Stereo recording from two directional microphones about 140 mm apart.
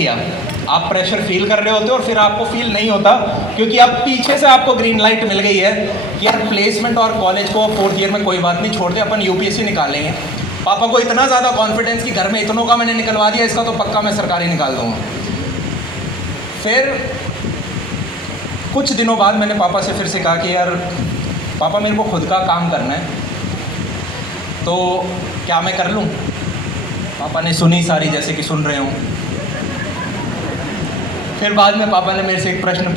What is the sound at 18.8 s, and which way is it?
A man's voice, 35° left (ahead or behind).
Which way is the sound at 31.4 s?
35° left (ahead or behind).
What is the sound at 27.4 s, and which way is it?
A man's voice, 35° left (ahead or behind).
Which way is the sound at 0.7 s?
40° left (ahead or behind).